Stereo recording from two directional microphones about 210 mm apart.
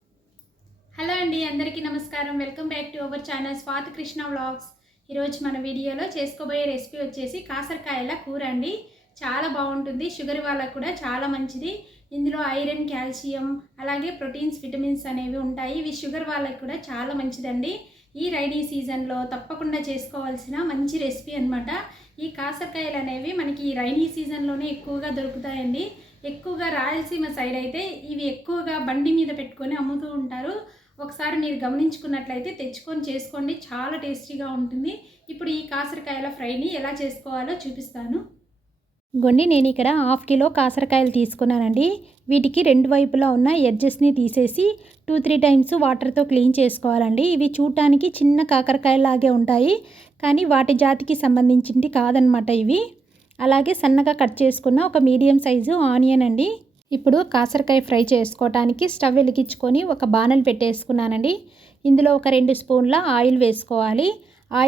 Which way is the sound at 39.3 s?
30° left (ahead or behind).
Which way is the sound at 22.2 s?
Centre (ahead or behind).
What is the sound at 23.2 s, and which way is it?
A woman's voice, centre (ahead or behind).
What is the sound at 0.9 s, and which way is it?
A woman's voice, centre (ahead or behind).